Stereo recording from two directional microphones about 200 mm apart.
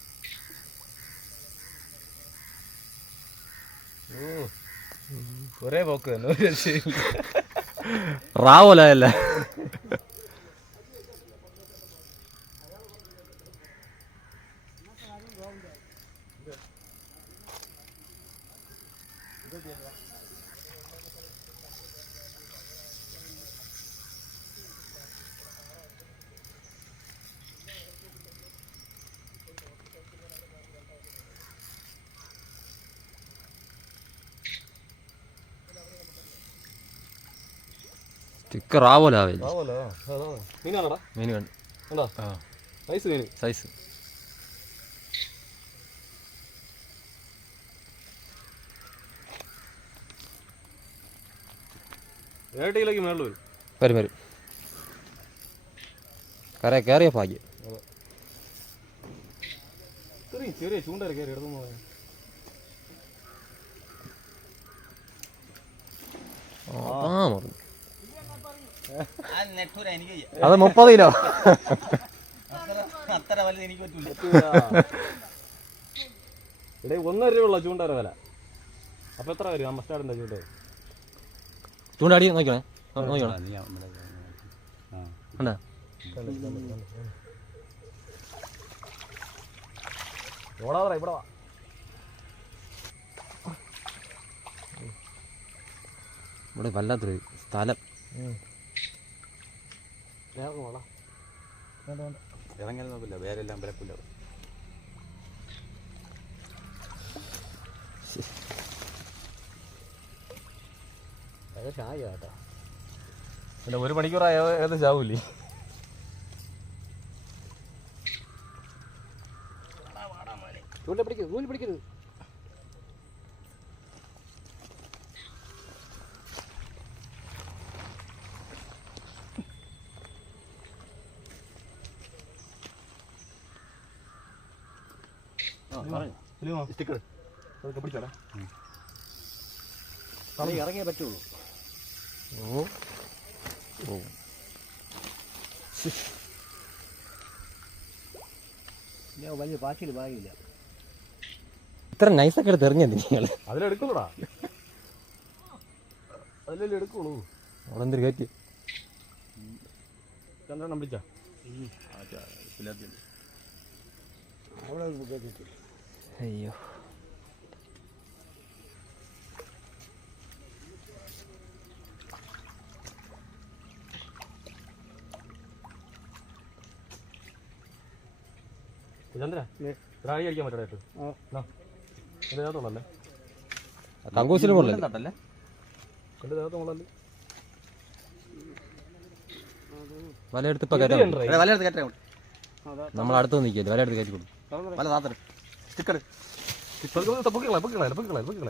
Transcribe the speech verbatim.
ഒരേ പോക്ക് തന്നെ, ഒരു രക്ഷയില്ല. റാവോലല്ലേ ചിക്ക റാവോല മീനാണോടാ? മീൻ കണ്ടോ? സൈസ് മീൻ, സൈസ്. ഏഴ് കിലോയ്ക്ക് മേളിൽ വരും വരും വരും കര കയറിയ ഭാഗ്യം. ചെറിയ ചൂണ്ടര കയറി എടുത്തു പോയാ അത് മുപ്പത് കിലോ. അത്ര വലുത് എനിക്ക് പറ്റൂല. ഇവിടെ ഒന്നര രൂപ ഉള്ള ചൂണ്ടര വില. അപ്പൊ എത്ര വരും അമ്മസ്റ്റാറിന്റെ ചൂണ്ട? ചൂണ്ടാടി നോക്കണേ നോക്കണേ ഓടാ ഇവിടെ വാ. ഇവിടെ വല്ലാത്തൊരു സ്ഥലം. ഇറങ്ങാൻ നോക്കില്ല, വേറെ എല്ലാം വിലക്കില്ല. അല്ല ഒരു മണിക്കൂറായ ഏത് ചാവൂലേ? ചൂണ്ട പിടിക്കരുത്, നൂല് പിടിക്കരുത്. സ്റ്റിക്കർ അതൊക്കെ പിടിച്ചോടാ, ഇറങ്ങിയേ പറ്റുള്ളൂ. ഓ ഓ ഞാൻ വലിയ പാച്ചിൽ ഭാഗമില്ല. ഇത്ര നൈസൊക്കെ എടുത്ത് ഇറങ്ങിയത് നിങ്ങൾ അതിലെടുക്കൂടാ, അതിലെല്ലാം എടുക്കുള്ളൂ. അവളെന്തൊരു കയറ്റി ചന്ദ്രണ്ണം പിടിച്ചാ അയ്യോ. ചന്ദ്ര റാണി അടിക്കാൻ പറ്റേ ദേഹത്തോളല്ലേ? കങ്കൂസിന് മുകളിൽ തട്ടല്ലേ? എന്റെ ദേഹത്തോളല്ലേ? വലയെടുത്ത് ഇപ്പൊ വലയെടുത്ത് കയറ്റാ നമ്മൾ അടുത്ത് നിൽക്കല്ലേ, വലയെടുത്ത് കയറ്റി കൊടുക്കും. വല താത്തര സ്റ്റിക്കർ പൊക്കിക്കളെ പൊക്കിക്കളെ പൊക്കിക്കളെ പൊക്കിക്കളെ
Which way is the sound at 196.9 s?
Centre (ahead or behind).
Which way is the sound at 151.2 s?
Centre (ahead or behind).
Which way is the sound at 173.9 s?
15° right (ahead or behind).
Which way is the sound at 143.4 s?
10° right (ahead or behind).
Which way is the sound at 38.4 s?
5° left (ahead or behind).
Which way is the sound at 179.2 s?
5° left (ahead or behind).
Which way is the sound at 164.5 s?
45° right (ahead or behind).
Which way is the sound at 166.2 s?
5° right (ahead or behind).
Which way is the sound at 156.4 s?
5° left (ahead or behind).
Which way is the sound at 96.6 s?
25° right (ahead or behind).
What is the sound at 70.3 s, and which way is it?
Speech, 10° right (ahead or behind).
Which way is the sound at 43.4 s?
5° left (ahead or behind).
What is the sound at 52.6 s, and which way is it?
Speech, 5° left (ahead or behind).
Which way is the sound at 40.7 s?
25° left (ahead or behind).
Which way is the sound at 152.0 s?
20° right (ahead or behind).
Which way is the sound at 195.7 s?
15° right (ahead or behind).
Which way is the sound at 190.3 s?
20° right (ahead or behind).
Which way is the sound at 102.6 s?
10° left (ahead or behind).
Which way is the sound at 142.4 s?
15° right (ahead or behind).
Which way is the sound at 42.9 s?
20° left (ahead or behind).